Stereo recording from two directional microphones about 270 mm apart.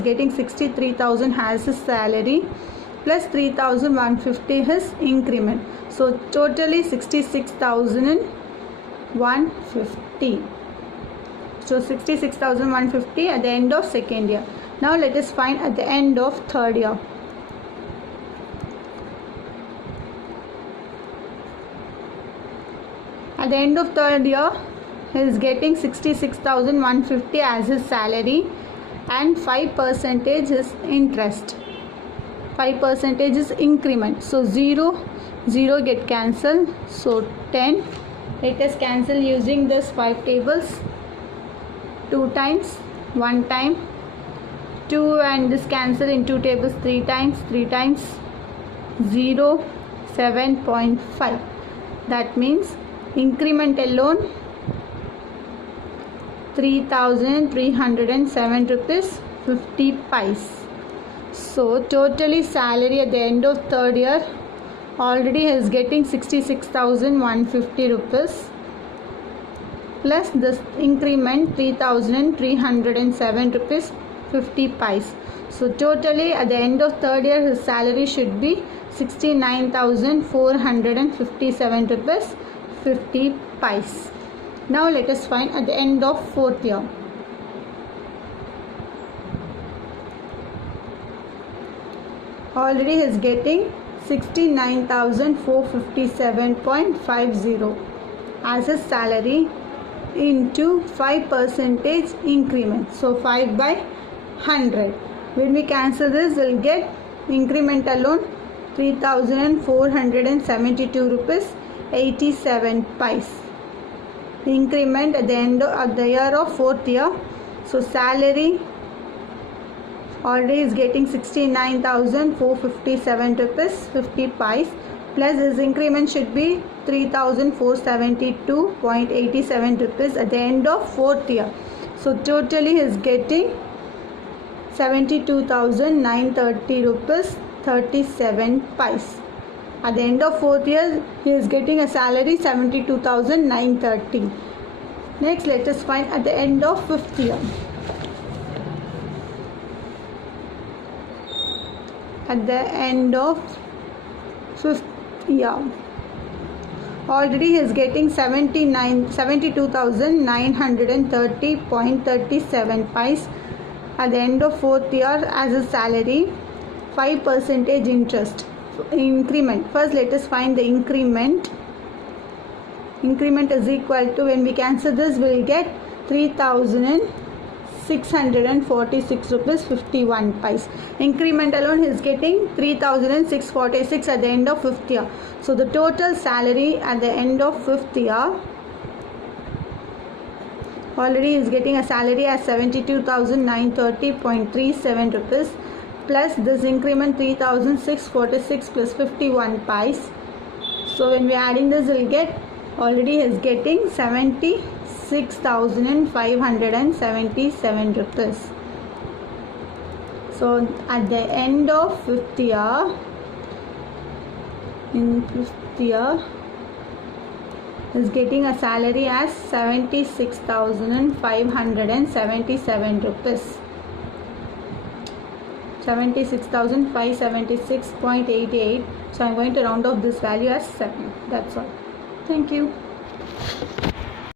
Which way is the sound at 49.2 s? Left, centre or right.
Centre.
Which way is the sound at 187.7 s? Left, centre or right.
Centre.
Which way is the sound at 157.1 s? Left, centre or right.
Centre.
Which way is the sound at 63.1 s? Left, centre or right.
Right.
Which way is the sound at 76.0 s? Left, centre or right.
Centre.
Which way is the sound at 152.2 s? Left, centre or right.
Centre.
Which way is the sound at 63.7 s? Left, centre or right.
Centre.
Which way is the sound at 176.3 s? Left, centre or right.
Centre.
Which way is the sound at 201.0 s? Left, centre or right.
Centre.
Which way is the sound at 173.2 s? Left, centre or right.
Centre.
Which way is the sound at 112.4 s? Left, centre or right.
Centre.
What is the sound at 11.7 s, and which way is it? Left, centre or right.
A woman's voice, centre.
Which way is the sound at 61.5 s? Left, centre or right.
Centre.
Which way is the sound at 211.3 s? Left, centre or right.
Centre.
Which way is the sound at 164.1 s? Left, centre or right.
Centre.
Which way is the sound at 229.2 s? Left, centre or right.
Centre.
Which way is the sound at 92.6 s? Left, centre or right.
Centre.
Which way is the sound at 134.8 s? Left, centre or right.
Centre.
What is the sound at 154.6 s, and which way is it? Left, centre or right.
A woman's voice, centre.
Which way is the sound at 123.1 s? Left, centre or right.
Centre.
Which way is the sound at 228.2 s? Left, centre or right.
Right.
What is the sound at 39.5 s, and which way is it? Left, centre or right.
A woman's voice, right.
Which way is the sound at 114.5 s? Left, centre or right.
Centre.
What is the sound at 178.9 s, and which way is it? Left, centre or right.
Speech, right.